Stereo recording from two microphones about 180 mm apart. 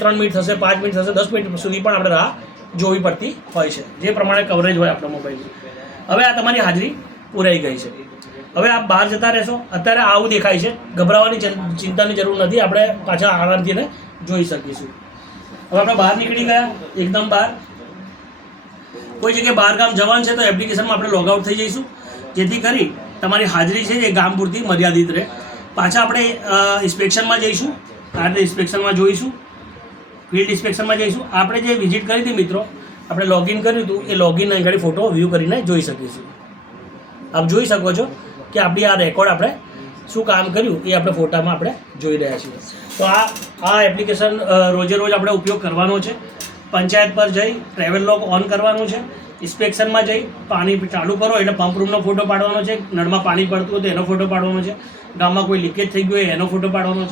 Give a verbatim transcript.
ત્રણ મિનિટ થશે, પાંચ મિનિટ થશે, દસ મિનિટ સુધી પણ આપણે રાહ જોવી પડતી હોય છે, જે પ્રમાણે કવરેજ હોય આપણા મોબાઈલનું. હવે આ તમારી હાજરી પૂરાઈ ગઈ છે. હવે આપ બહાર જતા રહેશો. અત્યારે આવું દેખાય છે, ગભરાવાની ચિંતાની જરૂર નથી, આપણે પાછા આરામથી એને જોઈ શકીશું. હવે આપણે બહાર નીકળી ગયા, એકદમ બહાર. કોઈ જગ્યાએ બહાર ગામ જવાનું છે તો એપ્લિકેશનમાં આપણે લોગઆઉટ થઈ જઈશું, જેથી કરી તમારી હાજરી છે એ ગામ પૂરતી મર્યાદિત રહે. પાછા આપણે ઇન્સ્પેક્શનમાં જઈશું, આ રીતે ઇન્સ્પેક્શનમાં જોઈશું, ફિલ્ડ ઇન્સ્પેક્શનમાં જઈશું. આપણે જે વિઝિટ કરી હતી મિત્રો, આપણે લોગિન કર્યું હતું, એ લોગિન અહીં આગળ ફોટો વ્યૂ કરીને જોઈ શકીશું. આપ જોઈ શકો છો કે આપણી આ રેકોર્ડ આપણે શું કામ કર્યું એ આપણે ફોટામાં આપણે જોઈ રહ્યા છીએ. તો આ આ એપ્લિકેશન રોજે રોજ આપણે ઉપયોગ કરવાનો છે. પંચાયત પર જઈ ટ્રાવેલ લોગ ઓન કરવાનું છે, ઇન્સ્પેક્શનમાં જઈ પાણી ચાલુ કરો એટલે પંપ રૂમનો ફોટો પાડવાનો છે, નળમાં પાણી પડતું હોય તો એનો ફોટો પાડવાનો છે, ગામમાં કોઈ લીકેજ થઈ ગયું હોય એનો ફોટો પાડવાનો છે.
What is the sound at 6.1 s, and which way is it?
A man's voice, 10° left (ahead or behind).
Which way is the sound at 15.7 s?
20° left (ahead or behind).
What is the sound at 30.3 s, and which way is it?
A man's voice, 10° left (ahead or behind).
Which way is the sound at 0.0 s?
20° left (ahead or behind).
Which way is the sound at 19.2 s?
15° left (ahead or behind).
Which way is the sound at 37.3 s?
15° left (ahead or behind).